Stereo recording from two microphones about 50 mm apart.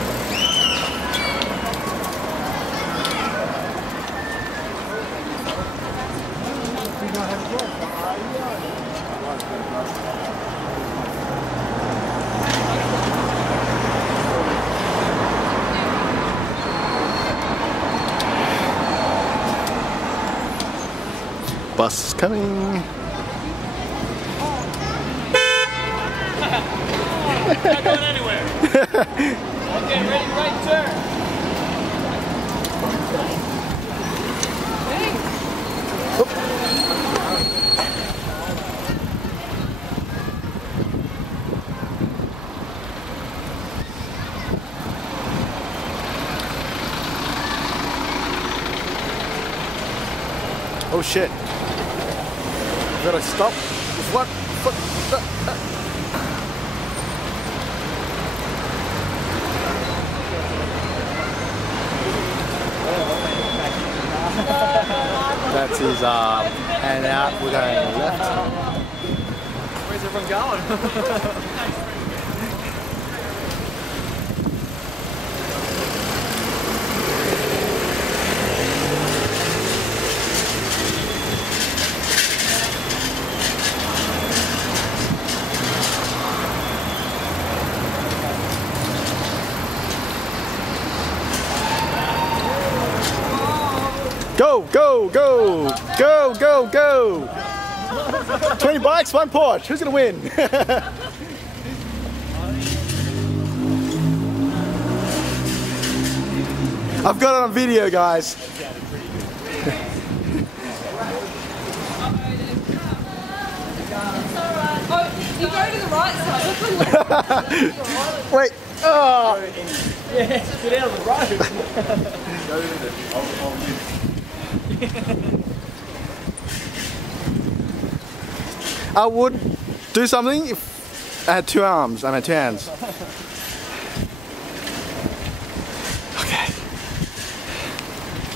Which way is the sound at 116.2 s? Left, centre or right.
Centre.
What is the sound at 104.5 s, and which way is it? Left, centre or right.
Vehicle, centre.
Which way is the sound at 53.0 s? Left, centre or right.
Right.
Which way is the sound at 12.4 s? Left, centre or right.
Centre.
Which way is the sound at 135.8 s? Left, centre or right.
Centre.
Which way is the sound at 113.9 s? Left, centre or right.
Centre.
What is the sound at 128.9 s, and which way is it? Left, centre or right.
Speech, centre.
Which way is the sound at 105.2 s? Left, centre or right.
Centre.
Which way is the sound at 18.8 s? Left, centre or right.
Right.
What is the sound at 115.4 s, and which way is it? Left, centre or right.
Speech, centre.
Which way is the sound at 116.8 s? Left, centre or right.
Centre.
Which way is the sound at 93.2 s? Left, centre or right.
Centre.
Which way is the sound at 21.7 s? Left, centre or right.
Centre.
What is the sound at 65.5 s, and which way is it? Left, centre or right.
Speech, centre.